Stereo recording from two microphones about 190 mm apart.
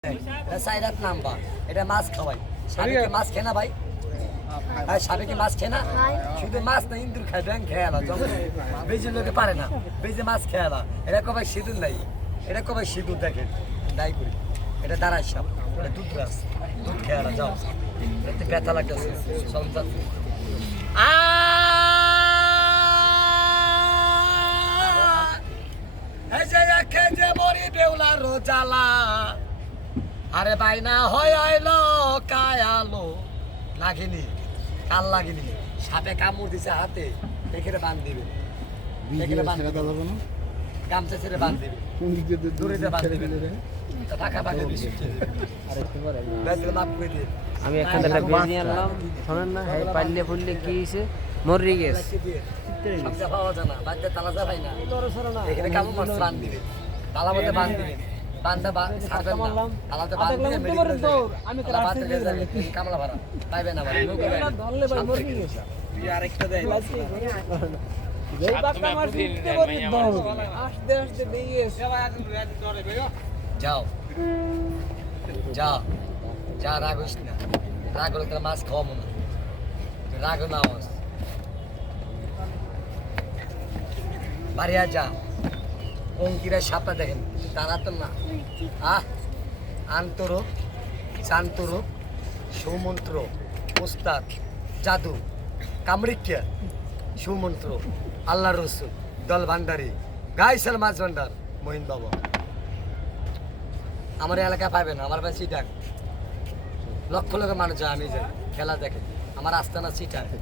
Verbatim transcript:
সাইরাত number এটা মাছ খাওয়াই সাবেকে মাছ খেয়ে না ভাই ভাই সাবেকে মাছ খেয়ে না শুধু মাছ না ইন্দুর খায় ব্যাং খেয়ালা বেজের লোকে পারে না বেজে মাছ খেয়ালা এটা কবাই সিঁদুর নাই এটা কবাই সিঁদুর দেখেন দায়ী করি এটা দাঁড়াই সাপ এটা দুধ রাস দুধ খেয়ালা যাও এতে ব্যথা লাগতেছে সন্তান যে মরি বেউলা রোজালা আরে বাইনা হয় আইলো কায়ালো লাগিনি কাল লাগিনি সাপে কামড় দিছে হাতে দেখে বাঁধ দিবে দেখে বাঁধ দিবে গামছা ছেড়ে বাঁধ দিবে দড়িতে বাঁধ দিবে টাকা পাকে বেশি আরে কি করে বেজে মাপ করে দিই আমি এখানে একটা বেজি আনলাম শুনেন না এই পাল্লে ফুললে কি হইছে মরি গেছে সামনে পাওয়া যায় না বাচ্চা তালা যা ভাই না এখানে কামড় মাছ বাঁধ দিবে তালা মধ্যে বাঁধ দিবে বান্দা বা ছাড়বেন না তালাতে বাঁধ দিয়ে মেডিকেল আমি রাস্তায় গিয়ে যাবে কামলা ভরা পাইবে না ভাই ধরলে ভাই মরে গেছে তুই আরেকটা দেই এই বাক্কা মার দিতে বলি দাও আসতে আসতে দিয়ে এসে ভাই আজ রাত ধরে বেগো যাও যাও যা রাগিস না রাগ হলে তোর মাছ খাওয়া মনে রাগ না হস বাড়িয়া যা অঙ্কিরা সাপটা দেখেন তারা তো না আহ আন্তরূপ শান্তরূপ সুমন্ত্র উস্তাদ জাদু কামরিকা সুমন্ত্র আল্লাহ রসুল দল ভান্ডারি গাইসাল মাছ ভান্ডার মহিন বাবা আমার এলাকায় পাবেন আমার ভাই সিটাং লক্ষ লক্ষ মানুষ যায় আমি যাই খেলা দেখে আমার আস্তানা সিটাং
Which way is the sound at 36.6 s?
65° left (ahead or behind).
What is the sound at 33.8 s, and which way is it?
A man's voice, 35° left (ahead or behind).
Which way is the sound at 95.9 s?
5° left (ahead or behind).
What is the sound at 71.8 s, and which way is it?
Speech, 60° left (ahead or behind).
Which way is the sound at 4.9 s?
10° left (ahead or behind).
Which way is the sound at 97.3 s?
10° right (ahead or behind).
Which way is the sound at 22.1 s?
Centre (ahead or behind).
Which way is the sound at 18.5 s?
Centre (ahead or behind).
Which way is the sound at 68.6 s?
40° left (ahead or behind).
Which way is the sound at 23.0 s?
25° right (ahead or behind).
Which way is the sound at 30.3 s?
20° left (ahead or behind).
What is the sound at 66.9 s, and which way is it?
Speech, 30° right (ahead or behind).